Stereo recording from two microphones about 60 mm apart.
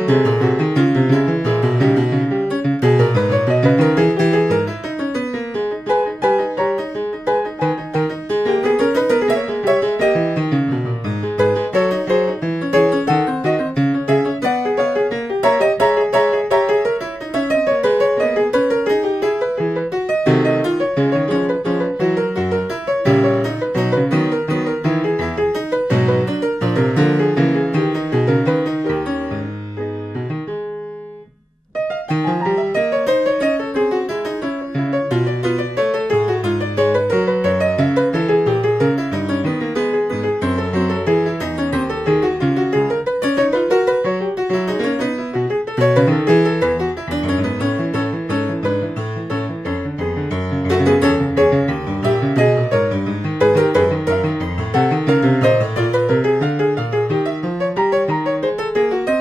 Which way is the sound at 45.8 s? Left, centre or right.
Centre.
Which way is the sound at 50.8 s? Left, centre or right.
Centre.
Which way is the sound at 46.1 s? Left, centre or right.
Centre.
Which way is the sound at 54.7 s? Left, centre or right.
Centre.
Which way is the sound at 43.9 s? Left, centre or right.
Right.